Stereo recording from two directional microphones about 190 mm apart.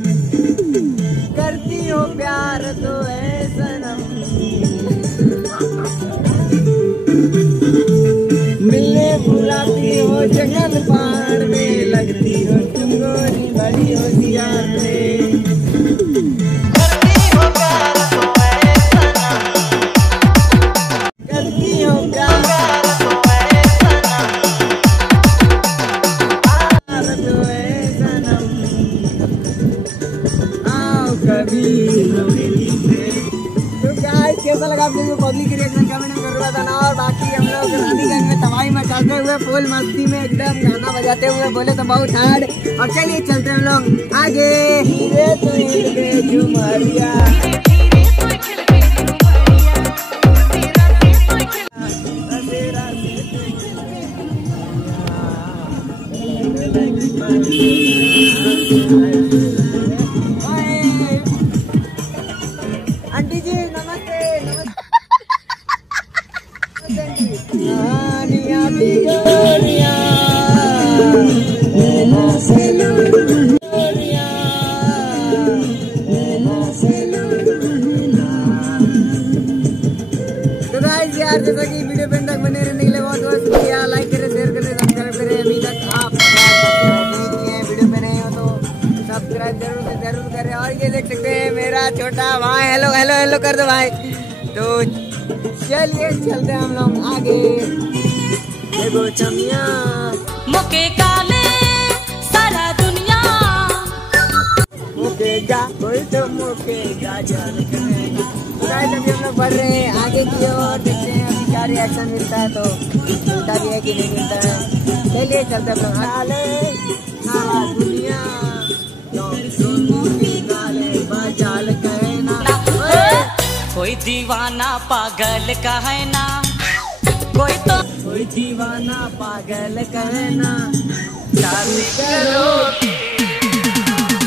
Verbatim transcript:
करती हो प्यार तो है सनम, मिलने बुलाती हो जंगल पहाड़ में, लगती हो तुम गोरी बड़ी होशियार में। करती हो प्यार तो है सनम, करती हो प्यार तो है सनम, प्यार तो है सनम। आओ कभी तो गाइस कैसा लगा आप लोगों को पब्लिक रिएक्शन कमेंट में जरूर बताना। और बाकी हम लोग रानीगंज में तबाही मचाते हुए फुल मस्ती में एकदम गाना बजाते हुए बोले तो बहुत हार्ड। और चलिए चलते हम लोग आगे। हीरे तो हीरे झुमरिया, आंटी जी नमस्ते। तो गाइस यार जैसा कि वीडियो पे तक बने रहने के लिए बहुत बहुत शुक्रिया। लाइक करें, शेयर करें, सब्सक्राइब करें। अभी तक आप नहीं किए हैं, वीडियो पे नहीं हो तो सब्सक्राइब जरूर से जरूर करें। और ये देख सकते हैं मेरा छोटा भाई, हेलो हेलो हेलो कर दो भाई। तो चलिए चलते हैं हम लोग आगे। देखो चमिया मुके काले सारा दुनिया मुकेगा, कोई तो मुकेगा जान करेगा। गाइस अभी हम लोग बढ़ रहे हैं आगे की ओर, देखते हैं अभी क्या रिएक्शन मिलता है, तो मिलता भी है कि नहीं मिलता है। चलिए चलते हैं हम लोग काले सारा दुनिया बाजाल कहना, कोई दीवाना पागल कहना, कोई तो कोई दीवाना पागल कहना, शादी करो।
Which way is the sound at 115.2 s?
10° left (ahead or behind).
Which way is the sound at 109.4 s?
25° left (ahead or behind).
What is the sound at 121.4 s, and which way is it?
Music, centre (ahead or behind).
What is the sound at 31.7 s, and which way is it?
Music, 10° right (ahead or behind).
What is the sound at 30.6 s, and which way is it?
Music, 5° left (ahead or behind).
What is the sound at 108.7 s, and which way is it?
Speech, 10° left (ahead or behind).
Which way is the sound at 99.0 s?
Centre (ahead or behind).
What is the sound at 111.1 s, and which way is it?
Music, 10° left (ahead or behind).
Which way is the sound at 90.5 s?
5° right (ahead or behind).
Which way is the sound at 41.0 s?
20° left (ahead or behind).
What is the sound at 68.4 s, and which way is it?
Music, 5° left (ahead or behind).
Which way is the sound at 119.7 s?
20° right (ahead or behind).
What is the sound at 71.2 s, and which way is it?
Music, 15° left (ahead or behind).